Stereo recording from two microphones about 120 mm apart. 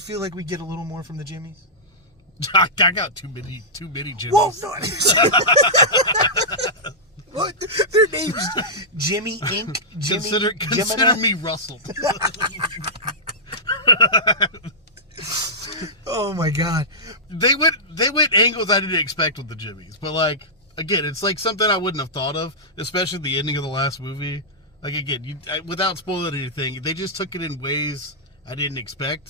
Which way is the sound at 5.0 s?
40° left (ahead or behind).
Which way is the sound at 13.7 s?
35° left (ahead or behind).